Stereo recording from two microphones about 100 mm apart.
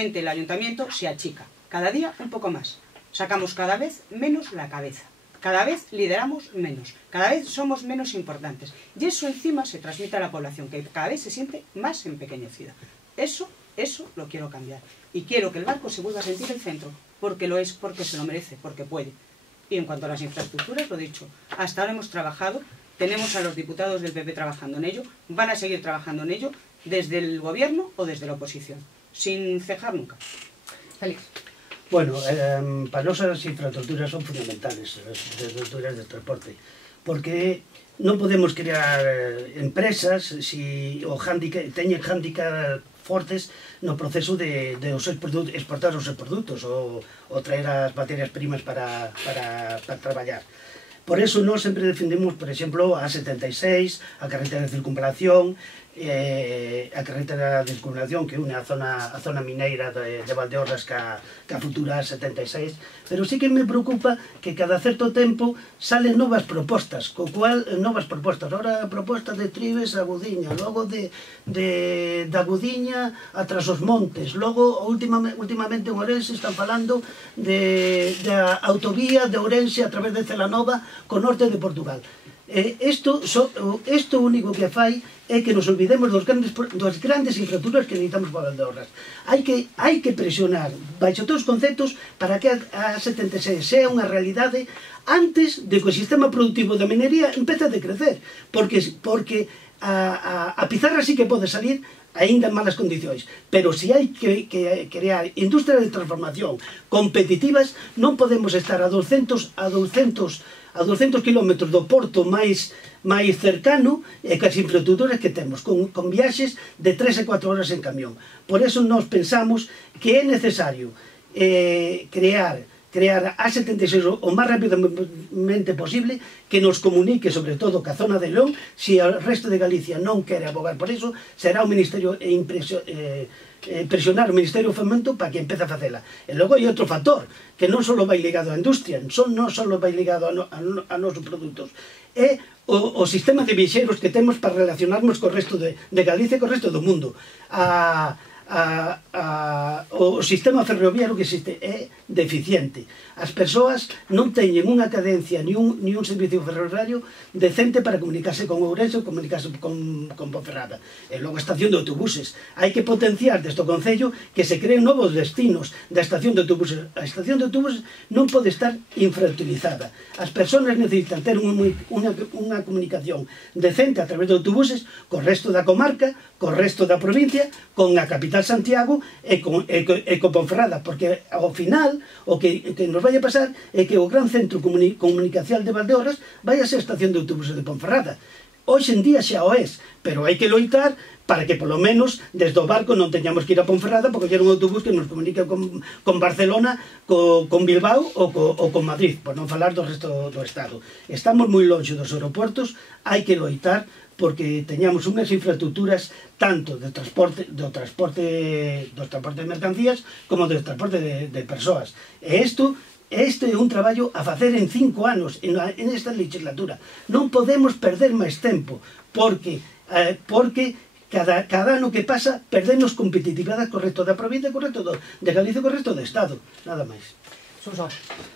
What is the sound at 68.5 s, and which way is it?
Speech, centre (ahead or behind).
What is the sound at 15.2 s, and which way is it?
Speech, 10° right (ahead or behind).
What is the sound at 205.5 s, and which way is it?
Speech, centre (ahead or behind).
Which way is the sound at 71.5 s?
Centre (ahead or behind).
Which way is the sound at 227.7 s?
35° left (ahead or behind).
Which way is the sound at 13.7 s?
10° right (ahead or behind).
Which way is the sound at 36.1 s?
Centre (ahead or behind).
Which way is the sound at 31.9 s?
5° right (ahead or behind).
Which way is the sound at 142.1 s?
Centre (ahead or behind).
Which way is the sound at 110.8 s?
Centre (ahead or behind).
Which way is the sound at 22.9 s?
10° right (ahead or behind).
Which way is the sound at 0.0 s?
15° right (ahead or behind).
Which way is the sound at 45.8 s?
Centre (ahead or behind).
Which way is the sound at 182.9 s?
Centre (ahead or behind).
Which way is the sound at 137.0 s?
Centre (ahead or behind).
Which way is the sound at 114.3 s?
Centre (ahead or behind).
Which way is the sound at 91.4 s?
Centre (ahead or behind).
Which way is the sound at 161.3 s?
Centre (ahead or behind).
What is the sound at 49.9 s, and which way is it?
Speech, centre (ahead or behind).